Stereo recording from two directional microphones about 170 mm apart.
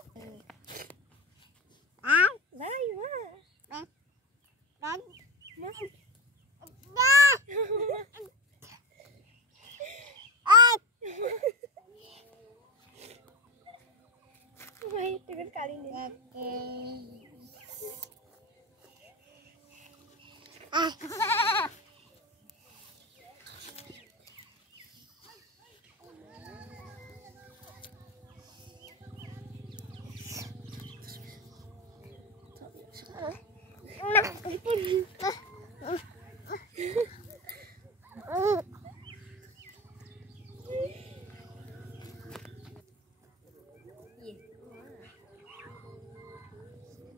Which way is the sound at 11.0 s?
45° right (ahead or behind).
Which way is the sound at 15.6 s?
55° right (ahead or behind).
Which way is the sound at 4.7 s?
15° right (ahead or behind).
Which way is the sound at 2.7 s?
45° right (ahead or behind).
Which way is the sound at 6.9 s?
20° right (ahead or behind).